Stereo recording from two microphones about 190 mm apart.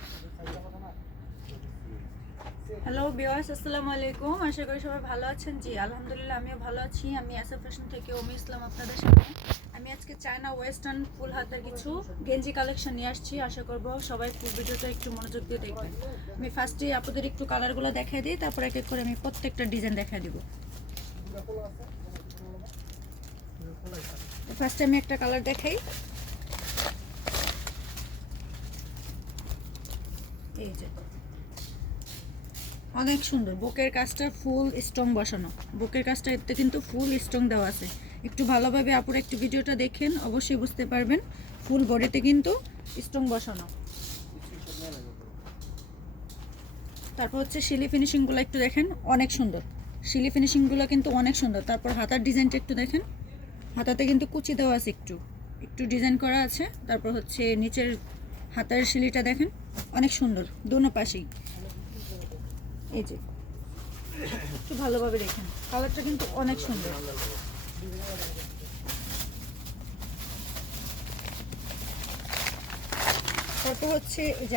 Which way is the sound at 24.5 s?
60° left (ahead or behind).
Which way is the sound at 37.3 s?
60° left (ahead or behind).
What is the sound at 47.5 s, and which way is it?
Speech, 50° left (ahead or behind).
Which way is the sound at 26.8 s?
20° left (ahead or behind).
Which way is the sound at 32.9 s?
50° left (ahead or behind).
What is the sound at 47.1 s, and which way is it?
Speech, 35° left (ahead or behind).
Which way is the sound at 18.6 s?
45° left (ahead or behind).